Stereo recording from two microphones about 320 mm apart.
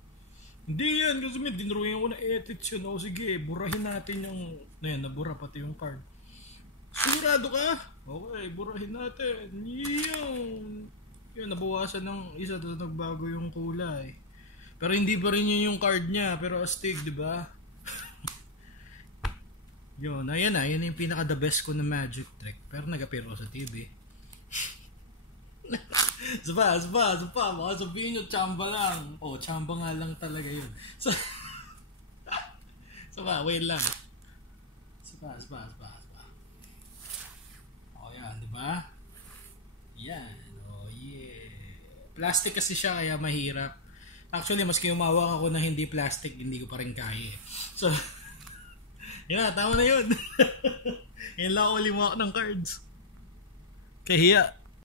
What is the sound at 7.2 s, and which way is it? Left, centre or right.
Speech, left.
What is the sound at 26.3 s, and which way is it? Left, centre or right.
Speech, left.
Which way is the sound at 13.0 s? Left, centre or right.
Left.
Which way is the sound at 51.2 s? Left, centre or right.
Left.